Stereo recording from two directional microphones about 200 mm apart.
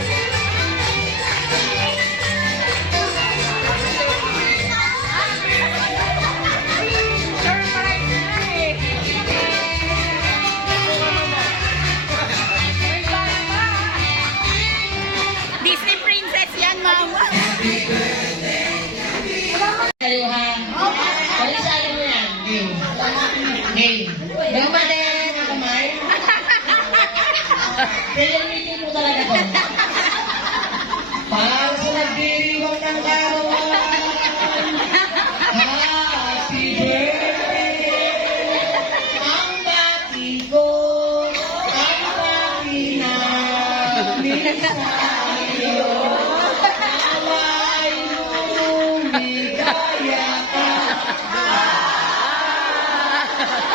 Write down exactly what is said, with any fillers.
Pinilitin mo talaga ko. Para sa nagdiriwang ng karoon. Happy birthday. Ang bati ko. Ang bati na. Misayo. Away mo. Ligaya ka.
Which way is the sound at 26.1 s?
40° right (ahead or behind).